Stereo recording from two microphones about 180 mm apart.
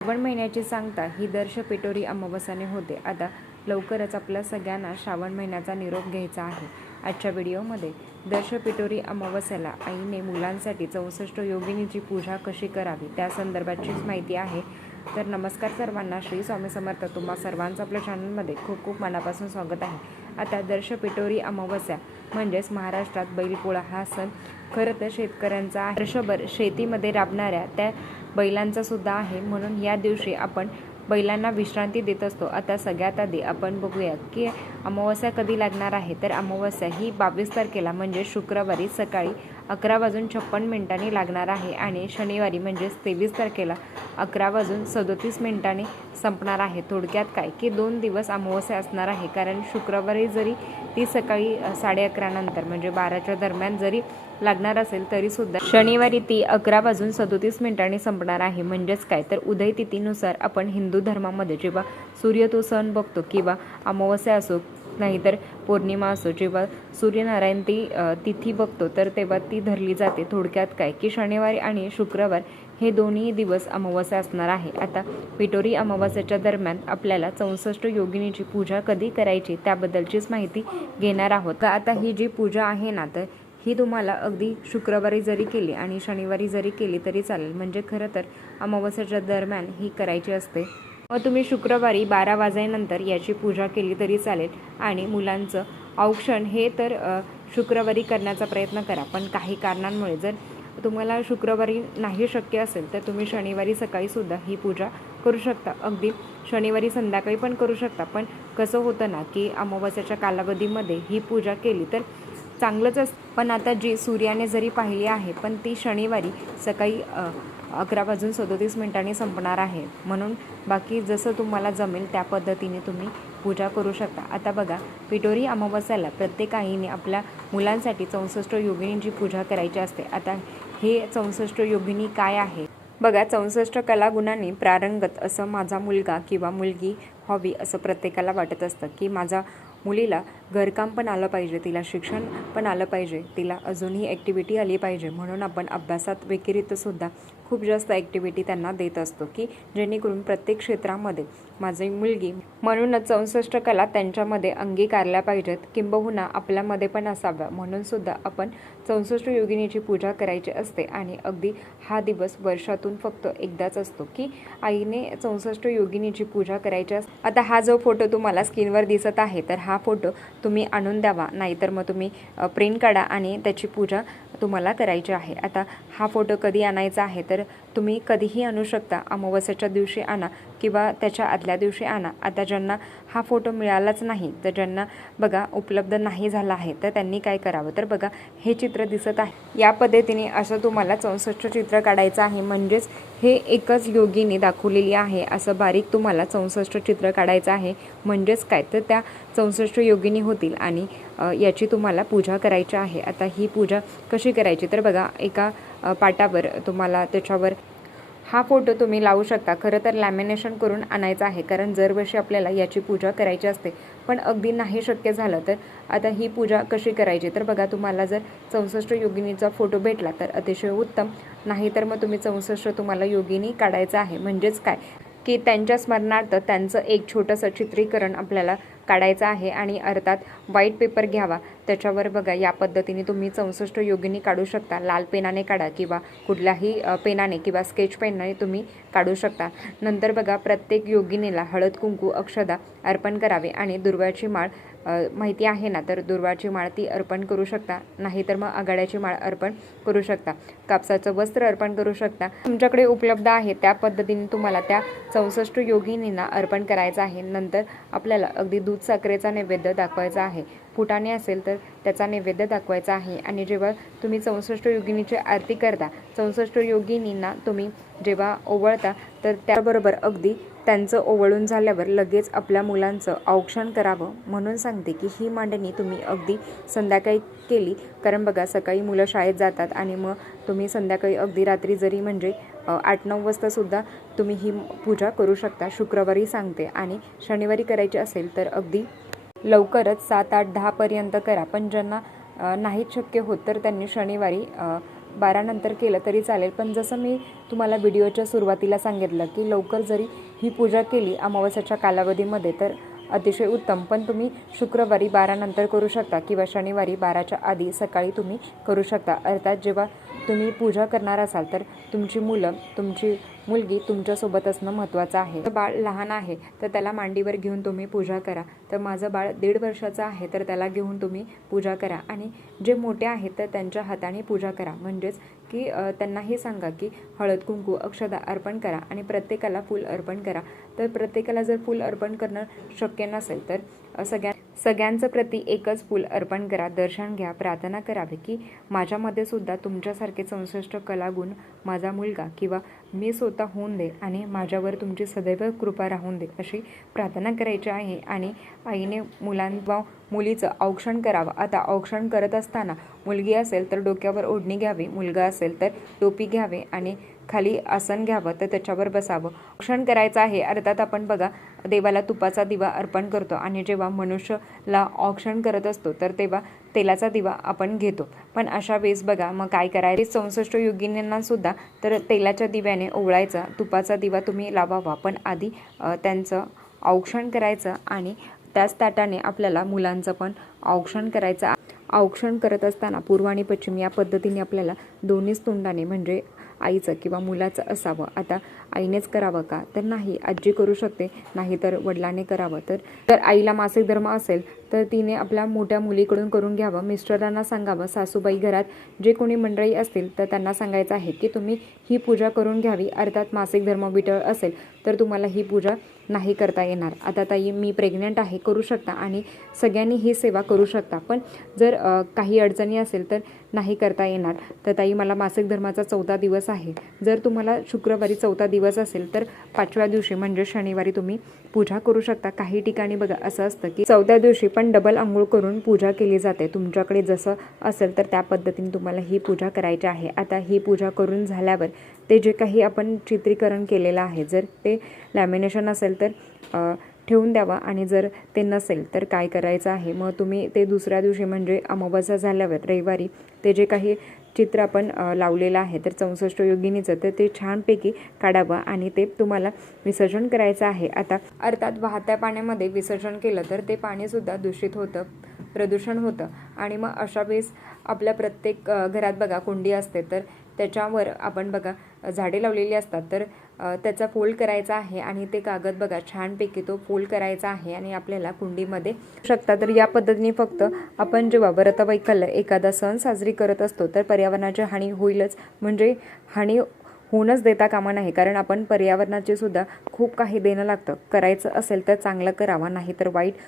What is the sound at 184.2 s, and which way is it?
A woman's voice, centre (ahead or behind).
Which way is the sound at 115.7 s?
5° left (ahead or behind).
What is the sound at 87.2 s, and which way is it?
A woman's voice, 10° left (ahead or behind).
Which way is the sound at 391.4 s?
Centre (ahead or behind).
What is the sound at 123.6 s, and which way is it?
Speech, centre (ahead or behind).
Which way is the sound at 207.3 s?
Centre (ahead or behind).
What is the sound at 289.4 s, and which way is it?
A woman's voice, 20° right (ahead or behind).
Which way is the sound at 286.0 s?
Centre (ahead or behind).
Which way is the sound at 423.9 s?
5° left (ahead or behind).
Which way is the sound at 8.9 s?
10° left (ahead or behind).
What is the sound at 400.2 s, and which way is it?
A woman's voice, 10° right (ahead or behind).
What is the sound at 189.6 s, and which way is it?
A woman's voice, 10° left (ahead or behind).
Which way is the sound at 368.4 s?
Centre (ahead or behind).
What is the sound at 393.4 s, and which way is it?
A woman's voice, 10° right (ahead or behind).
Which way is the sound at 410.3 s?
15° right (ahead or behind).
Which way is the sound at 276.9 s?
10° left (ahead or behind).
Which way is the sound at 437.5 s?
Centre (ahead or behind).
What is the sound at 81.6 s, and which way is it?
Speech, 15° left (ahead or behind).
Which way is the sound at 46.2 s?
Centre (ahead or behind).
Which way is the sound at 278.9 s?
10° left (ahead or behind).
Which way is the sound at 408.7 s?
15° right (ahead or behind).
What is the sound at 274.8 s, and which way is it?
A woman's voice, 10° left (ahead or behind).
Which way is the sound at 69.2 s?
Centre (ahead or behind).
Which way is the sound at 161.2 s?
Centre (ahead or behind).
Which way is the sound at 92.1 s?
5° left (ahead or behind).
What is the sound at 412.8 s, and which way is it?
A woman's voice, 10° right (ahead or behind).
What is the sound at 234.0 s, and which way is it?
A woman's voice, centre (ahead or behind).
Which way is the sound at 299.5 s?
20° right (ahead or behind).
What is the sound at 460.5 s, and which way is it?
A woman's voice, 5° left (ahead or behind).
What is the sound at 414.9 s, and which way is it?
A woman's voice, 5° right (ahead or behind).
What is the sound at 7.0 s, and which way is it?
A woman's voice, 10° left (ahead or behind).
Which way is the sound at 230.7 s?
5° left (ahead or behind).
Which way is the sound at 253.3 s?
10° left (ahead or behind).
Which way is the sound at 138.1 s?
Centre (ahead or behind).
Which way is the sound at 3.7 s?
5° left (ahead or behind).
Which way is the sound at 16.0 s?
5° left (ahead or behind).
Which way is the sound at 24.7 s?
5° left (ahead or behind).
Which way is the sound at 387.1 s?
10° right (ahead or behind).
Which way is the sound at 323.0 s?
5° left (ahead or behind).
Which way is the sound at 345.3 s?
Centre (ahead or behind).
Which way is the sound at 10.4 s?
5° left (ahead or behind).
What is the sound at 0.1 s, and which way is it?
A woman's voice, 15° left (ahead or behind).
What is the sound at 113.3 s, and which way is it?
A woman's voice, 10° left (ahead or behind).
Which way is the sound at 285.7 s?
10° left (ahead or behind).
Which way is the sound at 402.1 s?
20° right (ahead or behind).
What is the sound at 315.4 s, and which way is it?
A woman's voice, 5° left (ahead or behind).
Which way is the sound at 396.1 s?
15° right (ahead or behind).